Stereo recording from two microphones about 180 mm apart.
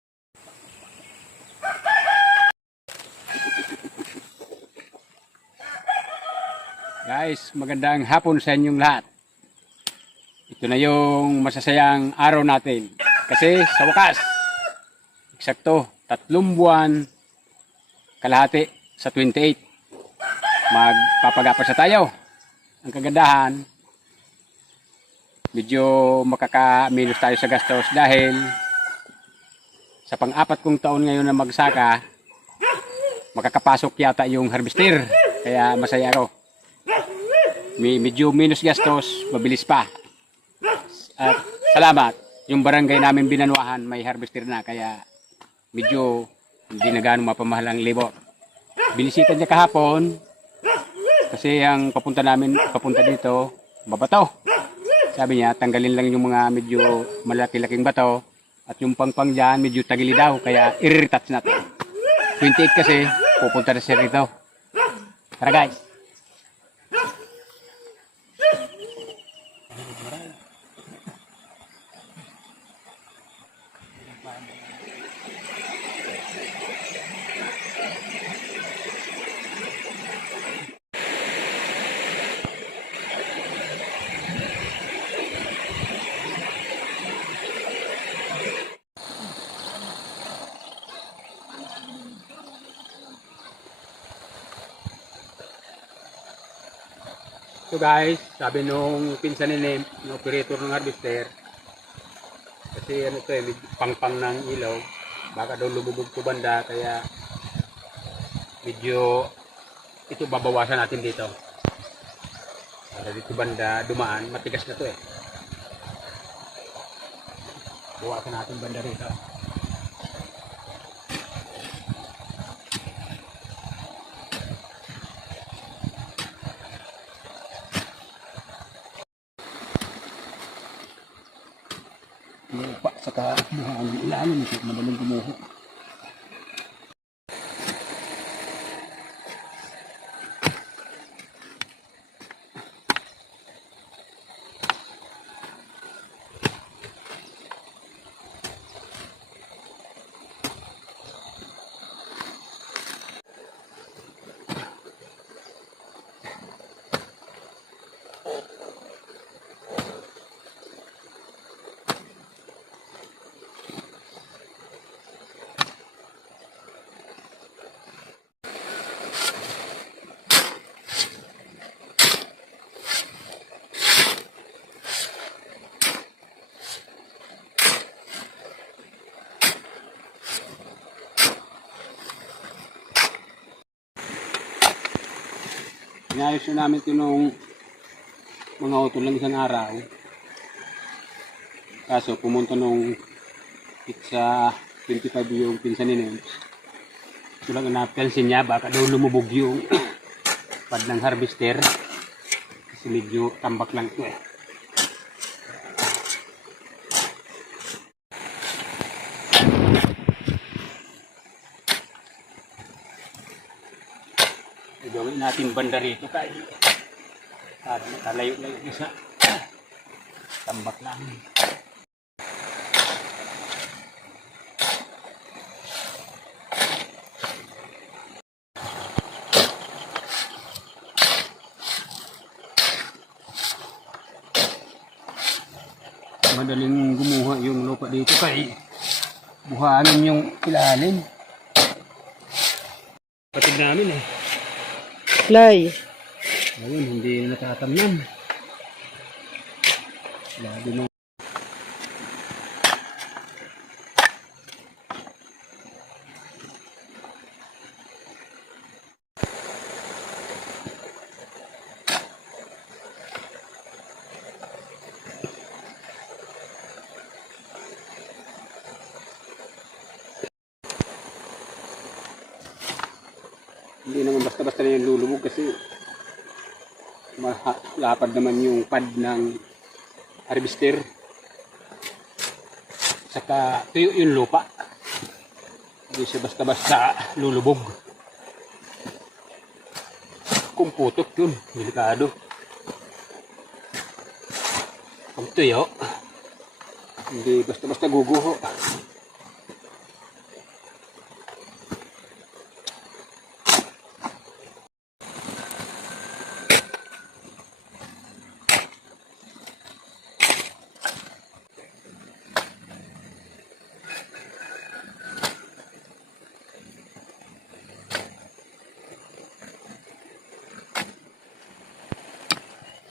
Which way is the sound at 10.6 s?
Centre (ahead or behind).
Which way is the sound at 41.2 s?
40° right (ahead or behind).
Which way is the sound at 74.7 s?
55° right (ahead or behind).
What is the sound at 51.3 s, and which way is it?
Speech, centre (ahead or behind).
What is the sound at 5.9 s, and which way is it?
Chicken, 30° left (ahead or behind).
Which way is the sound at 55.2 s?
Centre (ahead or behind).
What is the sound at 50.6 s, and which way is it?
Dog, 40° right (ahead or behind).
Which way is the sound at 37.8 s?
Centre (ahead or behind).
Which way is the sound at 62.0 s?
40° right (ahead or behind).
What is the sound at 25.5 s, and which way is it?
Speech, centre (ahead or behind).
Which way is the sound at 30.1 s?
Centre (ahead or behind).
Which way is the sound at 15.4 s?
Centre (ahead or behind).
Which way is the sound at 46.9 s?
5° right (ahead or behind).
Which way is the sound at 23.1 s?
Centre (ahead or behind).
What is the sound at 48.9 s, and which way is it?
Speech, centre (ahead or behind).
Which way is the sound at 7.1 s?
Centre (ahead or behind).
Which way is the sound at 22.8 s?
Centre (ahead or behind).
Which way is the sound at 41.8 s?
Centre (ahead or behind).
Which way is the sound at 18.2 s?
Centre (ahead or behind).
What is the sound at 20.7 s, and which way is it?
Speech, centre (ahead or behind).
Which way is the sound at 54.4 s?
45° right (ahead or behind).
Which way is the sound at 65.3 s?
Centre (ahead or behind).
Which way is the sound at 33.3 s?
Centre (ahead or behind).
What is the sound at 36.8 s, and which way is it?
Dog, 40° right (ahead or behind).